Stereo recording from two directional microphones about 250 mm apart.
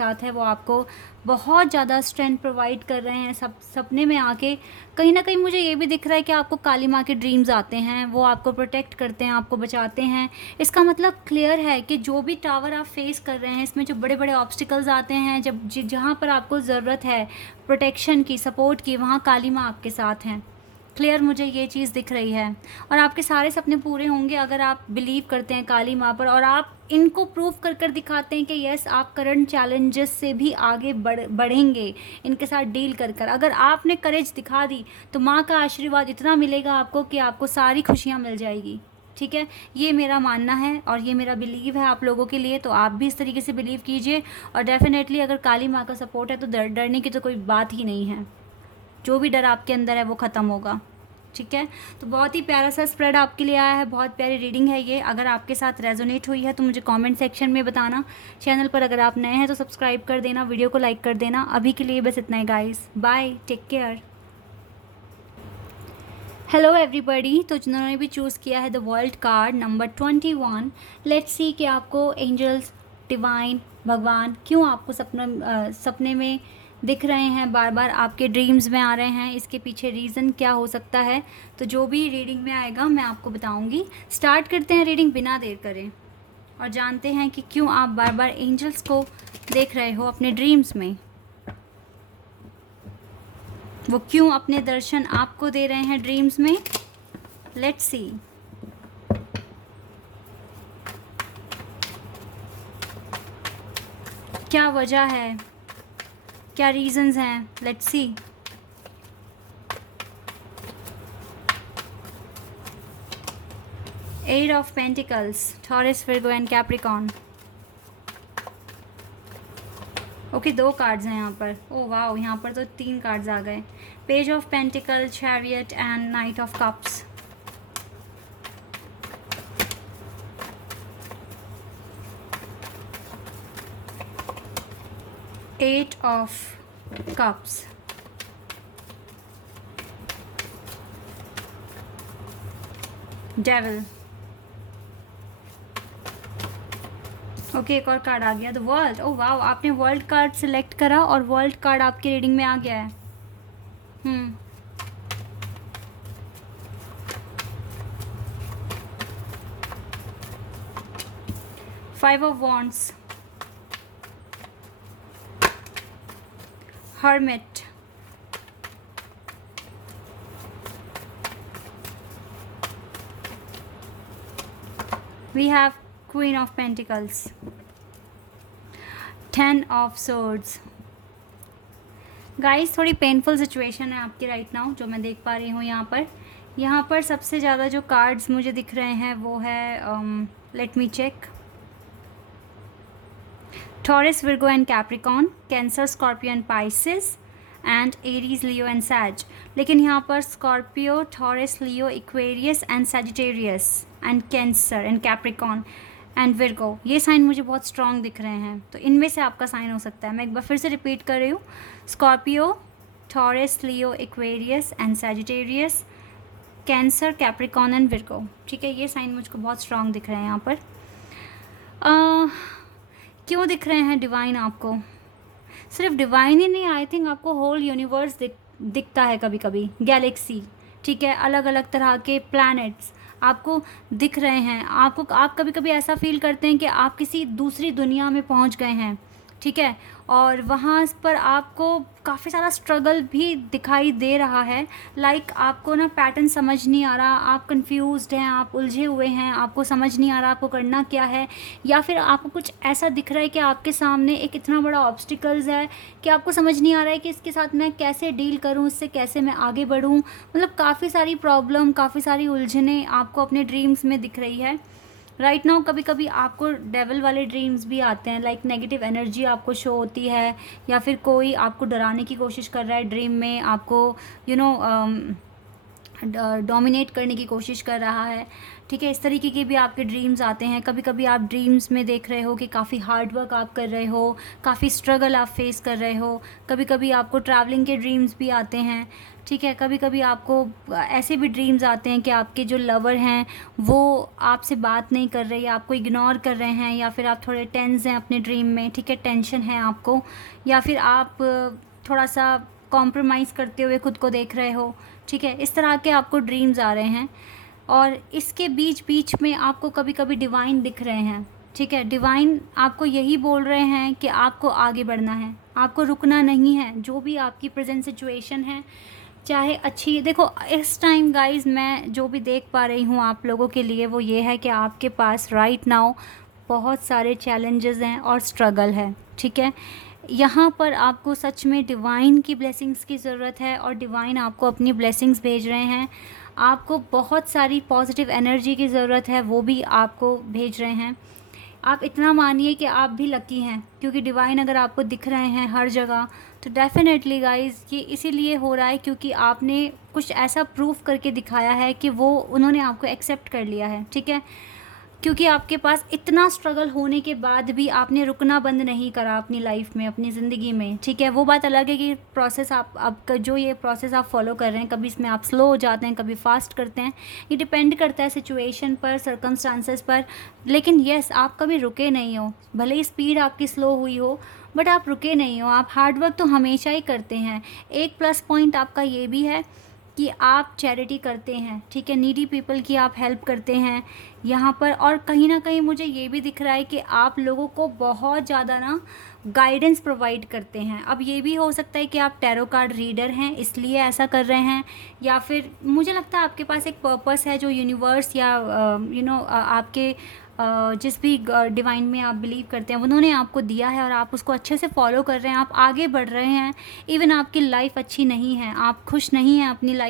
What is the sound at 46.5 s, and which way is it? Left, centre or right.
A woman's voice, right.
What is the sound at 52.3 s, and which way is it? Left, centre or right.
A woman's voice, right.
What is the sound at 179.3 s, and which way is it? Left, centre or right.
A woman's voice, right.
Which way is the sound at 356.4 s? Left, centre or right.
Right.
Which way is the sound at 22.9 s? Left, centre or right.
Right.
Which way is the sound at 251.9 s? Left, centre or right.
Right.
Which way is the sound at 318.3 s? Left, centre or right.
Right.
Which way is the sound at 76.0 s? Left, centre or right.
Right.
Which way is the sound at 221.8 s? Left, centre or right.
Right.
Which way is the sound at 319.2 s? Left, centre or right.
Right.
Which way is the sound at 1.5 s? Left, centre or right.
Right.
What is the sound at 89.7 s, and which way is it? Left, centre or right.
A woman's voice, right.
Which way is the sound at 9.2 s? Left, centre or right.
Right.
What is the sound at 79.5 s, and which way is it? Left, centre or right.
A woman's voice, right.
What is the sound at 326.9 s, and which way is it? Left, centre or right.
A woman's voice, right.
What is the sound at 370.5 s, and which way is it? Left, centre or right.
A woman's voice, right.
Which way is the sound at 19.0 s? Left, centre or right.
Right.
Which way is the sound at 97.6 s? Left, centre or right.
Right.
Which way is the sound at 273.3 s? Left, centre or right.
Right.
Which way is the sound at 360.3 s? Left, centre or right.
Right.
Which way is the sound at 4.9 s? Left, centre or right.
Right.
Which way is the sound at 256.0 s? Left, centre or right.
Right.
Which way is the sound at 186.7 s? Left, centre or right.
Right.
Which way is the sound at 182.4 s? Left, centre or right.
Right.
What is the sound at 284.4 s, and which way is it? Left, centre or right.
A woman's voice, right.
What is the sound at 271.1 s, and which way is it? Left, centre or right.
A woman's voice, right.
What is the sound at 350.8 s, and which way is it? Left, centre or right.
A woman's voice, right.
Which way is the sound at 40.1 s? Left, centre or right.
Right.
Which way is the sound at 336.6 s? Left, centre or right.
Right.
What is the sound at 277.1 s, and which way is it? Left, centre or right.
A woman's voice, right.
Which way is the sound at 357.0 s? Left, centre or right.
Right.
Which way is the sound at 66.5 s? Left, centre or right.
Right.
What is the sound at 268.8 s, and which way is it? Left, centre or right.
Speech, right.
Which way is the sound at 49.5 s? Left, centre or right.
Right.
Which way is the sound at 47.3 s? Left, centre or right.
Right.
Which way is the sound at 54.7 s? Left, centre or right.
Right.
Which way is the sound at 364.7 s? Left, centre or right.
Right.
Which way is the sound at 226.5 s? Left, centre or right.
Right.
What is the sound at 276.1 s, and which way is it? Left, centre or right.
A woman's voice, right.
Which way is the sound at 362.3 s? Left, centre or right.
Right.